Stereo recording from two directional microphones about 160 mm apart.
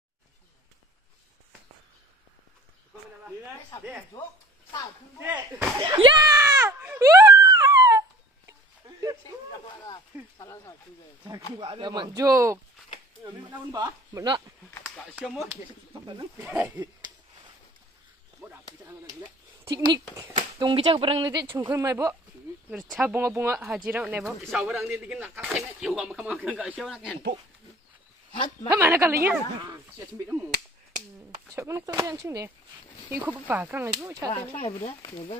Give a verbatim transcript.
Ya manjuk. Benar. Teknik tunggu cak perang nanti cungkur mai bo. Ngerca bunga-bunga hajirang nebo. Sawarang dia bikin nak kau nak jauh kamu kamu enggak siapa nak nempuk. Mana kalinya? Siapa cemit kamu? Cak nak tahu yang cing deh. Ini kau apa kang itu cak?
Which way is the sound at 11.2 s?
25° right (ahead or behind).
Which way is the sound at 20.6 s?
30° right (ahead or behind).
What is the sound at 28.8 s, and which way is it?
Speech, 15° right (ahead or behind).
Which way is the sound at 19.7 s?
25° right (ahead or behind).